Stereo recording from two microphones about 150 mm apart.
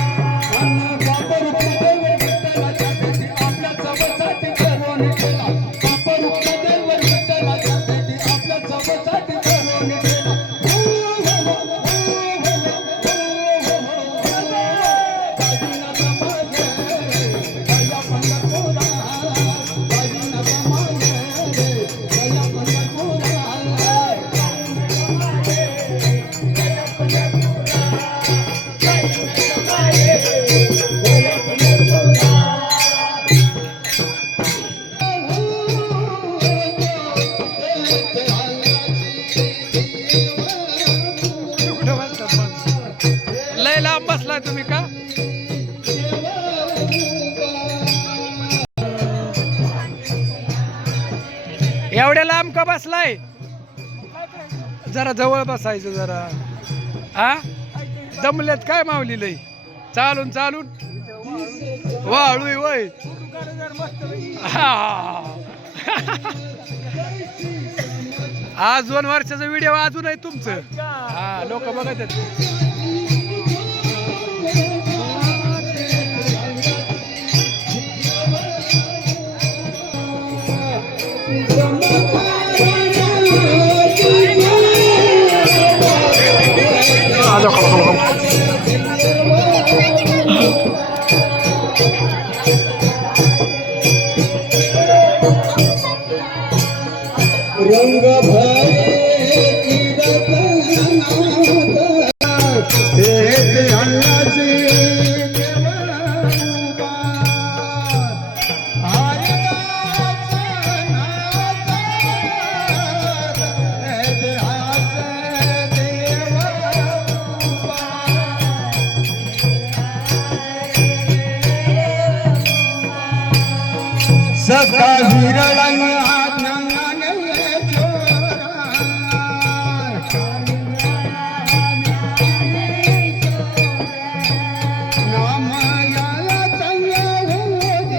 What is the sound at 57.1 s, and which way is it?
Speech, 10° left (ahead or behind).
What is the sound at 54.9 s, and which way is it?
Speech, 5° left (ahead or behind).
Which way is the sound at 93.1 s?
40° right (ahead or behind).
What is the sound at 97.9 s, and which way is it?
Music, 35° right (ahead or behind).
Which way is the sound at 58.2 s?
25° left (ahead or behind).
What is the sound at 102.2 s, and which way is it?
Music, 20° left (ahead or behind).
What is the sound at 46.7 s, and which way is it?
Music, 65° left (ahead or behind).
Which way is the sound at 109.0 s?
20° left (ahead or behind).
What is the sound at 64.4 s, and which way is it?
Speech, 5° left (ahead or behind).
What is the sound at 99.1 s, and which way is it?
Music, 35° right (ahead or behind).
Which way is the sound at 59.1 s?
10° left (ahead or behind).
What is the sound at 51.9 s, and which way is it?
Speech, 10° left (ahead or behind).